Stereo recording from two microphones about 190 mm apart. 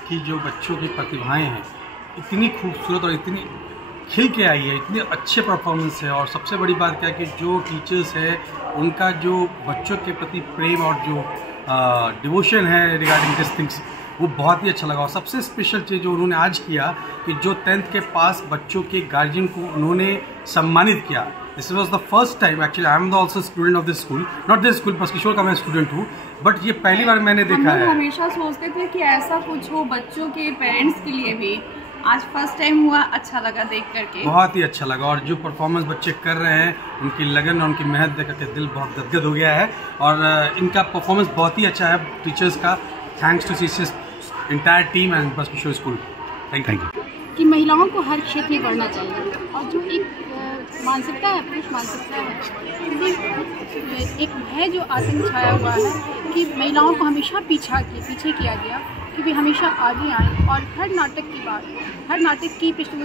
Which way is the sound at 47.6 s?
30° left (ahead or behind).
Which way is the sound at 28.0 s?
35° left (ahead or behind).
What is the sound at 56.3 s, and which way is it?
A woman's voice, 25° left (ahead or behind).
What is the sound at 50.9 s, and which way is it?
A woman's voice, 25° left (ahead or behind).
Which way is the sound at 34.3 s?
15° left (ahead or behind).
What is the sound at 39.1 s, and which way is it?
Speech, 15° left (ahead or behind).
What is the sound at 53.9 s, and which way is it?
A woman's voice, 25° left (ahead or behind).